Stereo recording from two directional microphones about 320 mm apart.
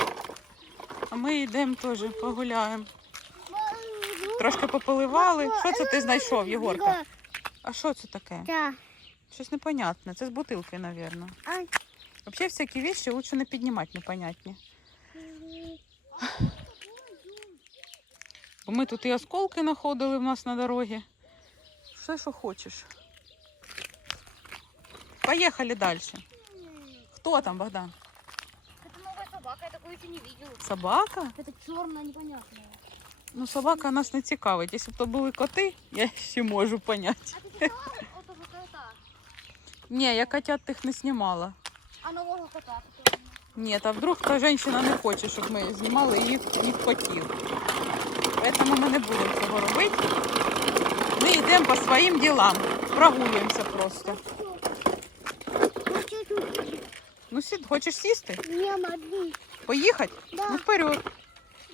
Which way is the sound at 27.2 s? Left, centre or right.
Centre.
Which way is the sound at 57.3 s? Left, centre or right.
Centre.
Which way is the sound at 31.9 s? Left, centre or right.
Right.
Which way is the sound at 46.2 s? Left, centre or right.
Right.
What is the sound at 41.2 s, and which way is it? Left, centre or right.
Speech, centre.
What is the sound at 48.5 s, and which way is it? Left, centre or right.
Speech, centre.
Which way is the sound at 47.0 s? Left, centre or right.
Centre.